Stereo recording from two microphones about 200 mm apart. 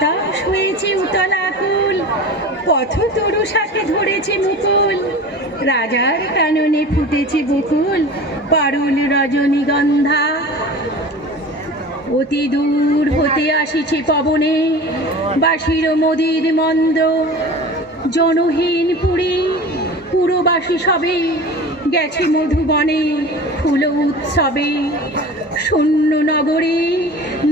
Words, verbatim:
দাস হয়েছে উতল আকুল, পথ তরুষাকে ধরেছে মুকুল, রাজার কাননে ফুটেছে বকুল, পারুল রজনীগন্ধা। অতি দূর হতে আসিছে পবনে বাসির মদির মন্দ, জনহীন পুরী পুরবাসী সবে গেছে মধুবনে ফুল উৎসবে। শূন্য নগরে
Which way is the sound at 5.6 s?
60° left (ahead or behind).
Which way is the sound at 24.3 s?
50° left (ahead or behind).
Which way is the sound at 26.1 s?
55° left (ahead or behind).